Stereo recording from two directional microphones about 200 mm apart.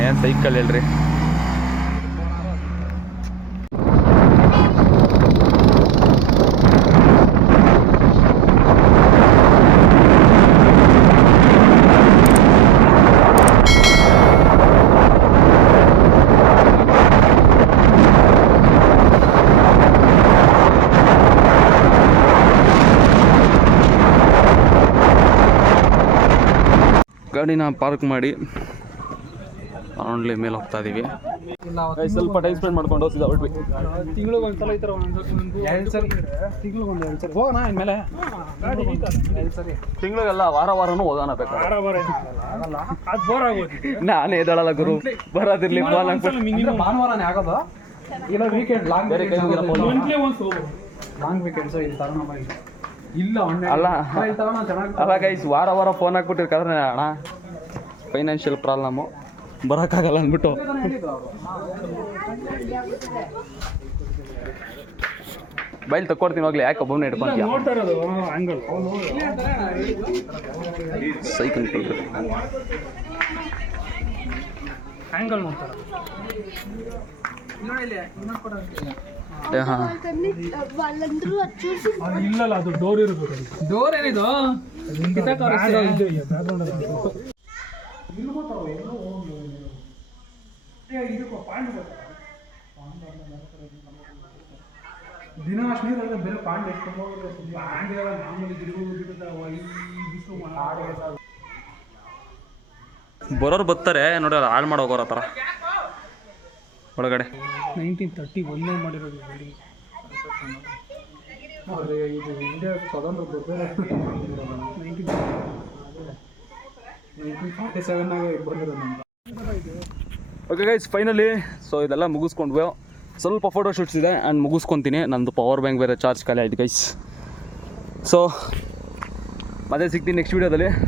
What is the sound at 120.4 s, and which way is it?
Speech, 10° left (ahead or behind).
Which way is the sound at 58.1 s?
20° left (ahead or behind).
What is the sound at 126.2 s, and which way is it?
Speech, 15° right (ahead or behind).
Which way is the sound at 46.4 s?
35° left (ahead or behind).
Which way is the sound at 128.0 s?
5° right (ahead or behind).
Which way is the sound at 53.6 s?
10° left (ahead or behind).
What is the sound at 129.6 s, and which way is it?
Speech, 5° left (ahead or behind).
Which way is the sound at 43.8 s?
10° left (ahead or behind).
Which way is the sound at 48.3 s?
25° left (ahead or behind).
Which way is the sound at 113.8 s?
30° right (ahead or behind).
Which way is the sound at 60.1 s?
45° left (ahead or behind).